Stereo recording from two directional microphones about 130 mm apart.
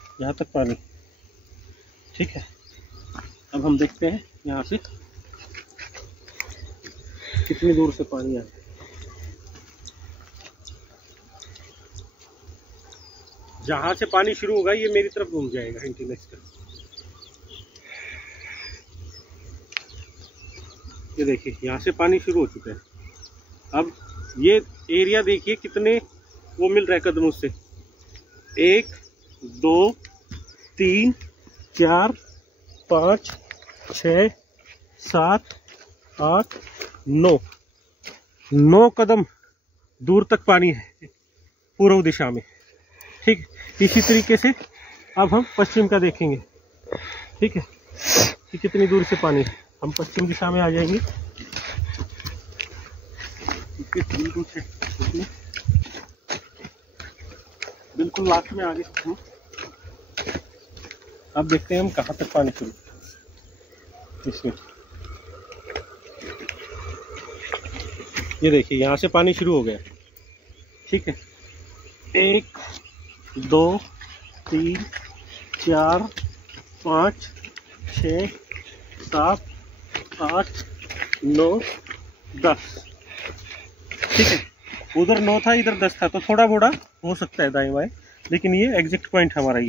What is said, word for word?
यहाँ तक पानी, ठीक है। अब हम देखते हैं यहाँ से कितनी दूर से पानी है। जहाँ से पानी शुरू होगा ये मेरी तरफ घूम जाएगा एंटीनेक्स का। ये देखिए यहाँ से पानी शुरू हो चुका है। अब ये एरिया देखिए कितने वो मिल रहा है कदमों से, एक दो तीन चार पाँच छः सात आठ नौ नौ कदम दूर तक पानी है पूर्व दिशा में, ठीक। इसी तरीके से अब हम पश्चिम का देखेंगे, ठीक है, कि कितनी दूर से पानी है। हम पश्चिम दिशा में आ जाएंगे, बिल्कुल से बिल्कुल लास्ट में आगे। अब देखते हैं हम कहाँ तक पानी शुरू इसमें। ये देखिए यहाँ से पानी शुरू हो गया, ठीक है। एक दो तीन चार पाँच छः सात आठ नौ दस, ठीक है। उधर नौ था इधर दस था, तो थोड़ा बोड़ा हो सकता है दाएं बाएं, लेकिन ये एग्जैक्ट पॉइंट हमारा ये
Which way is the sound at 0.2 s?
45° left (ahead or behind).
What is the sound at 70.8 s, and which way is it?
Speech, 25° left (ahead or behind).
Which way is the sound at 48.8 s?
15° left (ahead or behind).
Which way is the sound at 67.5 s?
30° left (ahead or behind).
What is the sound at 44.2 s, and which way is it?
Speech, 20° left (ahead or behind).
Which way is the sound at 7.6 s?
35° left (ahead or behind).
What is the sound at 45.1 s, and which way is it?
Speech, 30° left (ahead or behind).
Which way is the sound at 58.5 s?
15° left (ahead or behind).